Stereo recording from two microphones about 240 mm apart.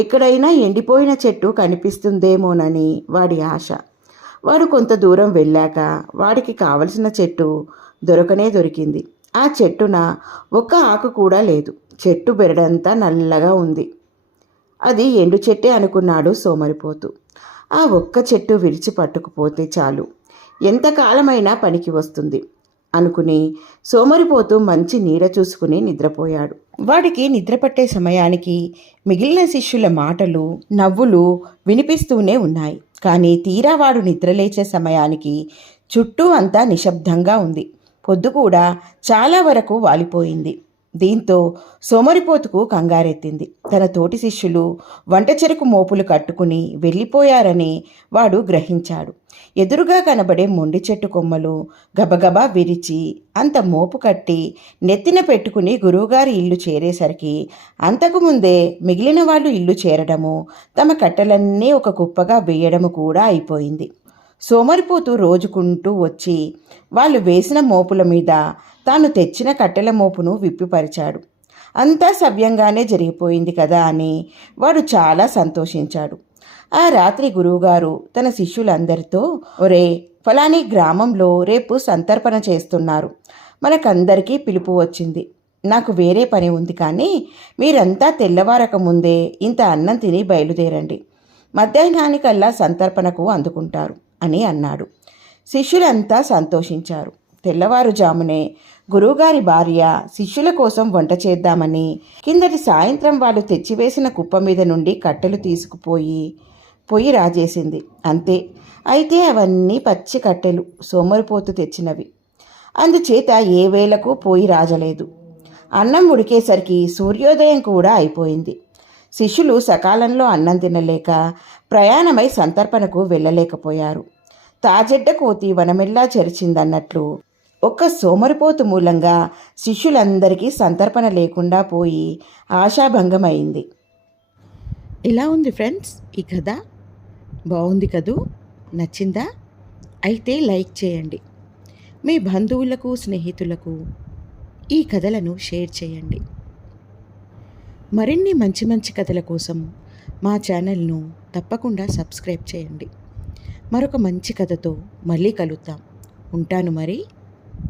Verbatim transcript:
ఎక్కడైనా ఎండిపోయిన చెట్టు కనిపిస్తుందేమోనని వాడి ఆశ. వాడు కొంత దూరం వెళ్ళాక వాడికి కావలసిన చెట్టు దొరకనే దొరికింది. ఆ చెట్టున ఒక్క ఆకు కూడా లేదు. చెట్టు బెరడంతా నల్లగా ఉంది. అది ఎండు చెట్టే అనుకున్నాడు సోమరిపోతు. ఆ ఒక్క చెట్టు విరిచి పట్టుకుపోతే చాలు, ఎంతకాలమైనా పనికి వస్తుంది అనుకుని సోమరిపోతు మంచి నీడ చూసుకుని నిద్రపోయాడు. వాడికి నిద్రపట్టే సమయానికి మిగిలిన శిష్యుల మాటలు, నవ్వులు వినిపిస్తూనే ఉన్నాయి. కానీ తీరా వాడు నిద్రలేచే సమయానికి చుట్టూ అంతా నిశ్శబ్దంగా ఉంది. పొద్దు కూడా చాలా వరకు వాలిపోయింది. దీంతో సోమరిపోతుకు కంగారెత్తింది. తన తోటి శిష్యులు వంట చెరుకు మోపులు కట్టుకుని వెళ్ళిపోయారని వాడు గ్రహించాడు. ఎదురుగా కనబడే మొండి చెట్టు కొమ్మలు గబగబా విరిచి అంత మోపు కట్టి నెత్తిన పెట్టుకుని గురువుగారి ఇల్లు చేరేసరికి అంతకుముందే మిగిలిన వాళ్ళు ఇల్లు చేరడము, తమ కట్టెలన్నీ ఒక కుప్పగా వేయడము కూడా అయిపోయింది. సోమరిపోతు రోజుకుంటూ వచ్చి వాళ్ళు వేసిన మోపుల మీద తాను తెచ్చిన కట్టెల మోపును విప్పిపరిచాడు. అంతా సవ్యంగానే జరిగిపోయింది కదా అని వాడు చాలా సంతోషించాడు. ఆ రాత్రి గురువుగారు తన శిష్యులందరితో, ఒరే, ఫలాని గ్రామంలో రేపు సంతర్పణ చేస్తున్నారు. మనకందరికీ పిలుపు వచ్చింది. నాకు వేరే పని ఉంది, కానీ మీరంతా తెల్లవారక ముందే ఇంత అన్నం తిని బయలుదేరండి. మధ్యాహ్నానికల్లా సంతర్పణకు అందుకుంటారు అని అన్నాడు. శిష్యులంతా సంతోషించారు. తెల్లవారుజామునే గురువుగారి భార్య శిష్యుల కోసం వంట చేద్దామని కిందటి సాయంత్రం వాళ్ళు తెచ్చివేసిన కుప్ప మీద నుండి కట్టెలు తీసుకుపోయి పొయ్యి రాజేసింది. అంతే. అయితే అవన్నీ పచ్చి కట్టెలు, సోమరిపోతు తెచ్చినవి. అందుచేత ఏ వేళకు పొయ్యి రాజలేదు. అన్నం ఉడికేసరికి సూర్యోదయం కూడా అయిపోయింది. శిష్యులు సకాలంలో అన్నం తినలేక ప్రయాణమై సంతర్పణకు వెళ్ళలేకపోయారు. తాజెడ్డ కోతి వనమెల్లా చెరిచిందన్నట్లు ఒక్క సోమరిపోతు మూలంగా శిష్యులందరికీ సంతర్పణ లేకుండా పోయి ఆశాభంగమైంది. ఇలా ఉంది ఫ్రెండ్స్ ఈ కథ. బాగుంది కదూ? నచ్చిందా? అయితే లైక్ చేయండి. మీ బంధువులకు, స్నేహితులకు ఈ కథలను షేర్ చేయండి. మరిన్ని మంచి మంచి కథల కోసం మా ఛానల్ను తప్పకుండా సబ్స్క్రైబ్ చేయండి. మరొక మంచి కథతో మళ్ళీ కలుద్దాం. ఉంటాను మరి.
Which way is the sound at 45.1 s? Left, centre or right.
Right.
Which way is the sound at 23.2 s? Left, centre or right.
Right.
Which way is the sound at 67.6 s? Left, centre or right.
Right.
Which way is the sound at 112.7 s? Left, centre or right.
Right.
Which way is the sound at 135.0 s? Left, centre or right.
Centre.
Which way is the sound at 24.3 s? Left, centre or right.
Centre.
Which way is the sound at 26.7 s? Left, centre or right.
Right.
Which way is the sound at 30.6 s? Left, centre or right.
Right.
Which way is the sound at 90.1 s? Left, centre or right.
Right.